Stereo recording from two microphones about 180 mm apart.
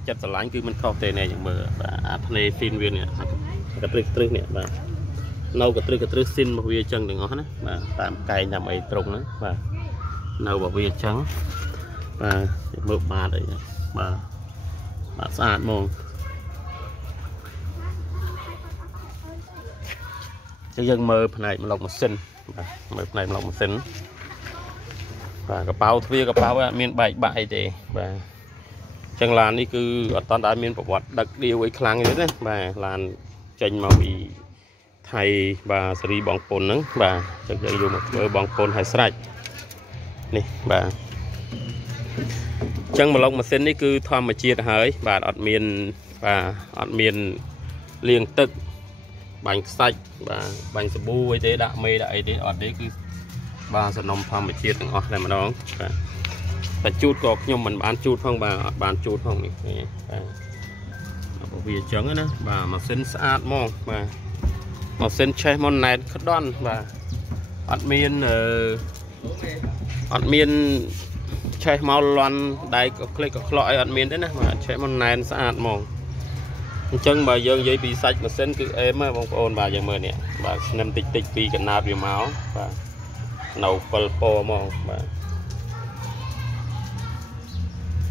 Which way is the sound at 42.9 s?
Centre (ahead or behind).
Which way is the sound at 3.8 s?
15° right (ahead or behind).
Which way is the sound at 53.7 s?
20° left (ahead or behind).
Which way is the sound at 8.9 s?
20° right (ahead or behind).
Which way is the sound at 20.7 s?
20° left (ahead or behind).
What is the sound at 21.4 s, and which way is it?
Speech, centre (ahead or behind).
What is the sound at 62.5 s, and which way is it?
Speech, 25° left (ahead or behind).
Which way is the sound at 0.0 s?
10° left (ahead or behind).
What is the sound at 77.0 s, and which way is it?
Speech, centre (ahead or behind).